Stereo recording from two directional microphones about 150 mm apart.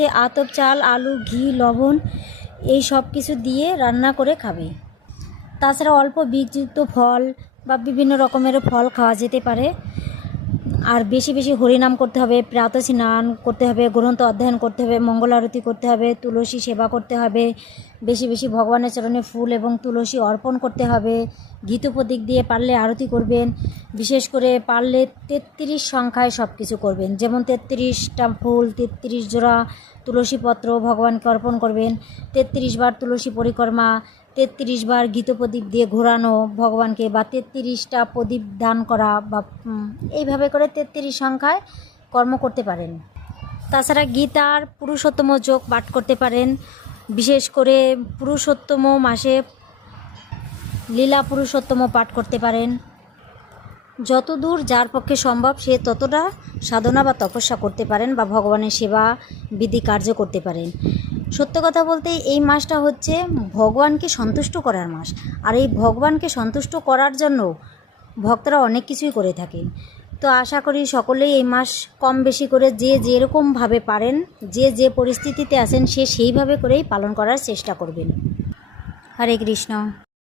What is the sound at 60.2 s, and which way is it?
Speech, 30° left (ahead or behind).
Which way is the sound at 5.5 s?
35° left (ahead or behind).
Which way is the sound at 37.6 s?
30° left (ahead or behind).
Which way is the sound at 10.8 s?
40° left (ahead or behind).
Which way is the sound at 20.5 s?
30° left (ahead or behind).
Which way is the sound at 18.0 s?
30° left (ahead or behind).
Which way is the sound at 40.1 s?
30° left (ahead or behind).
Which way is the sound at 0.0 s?
45° left (ahead or behind).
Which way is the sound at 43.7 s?
65° left (ahead or behind).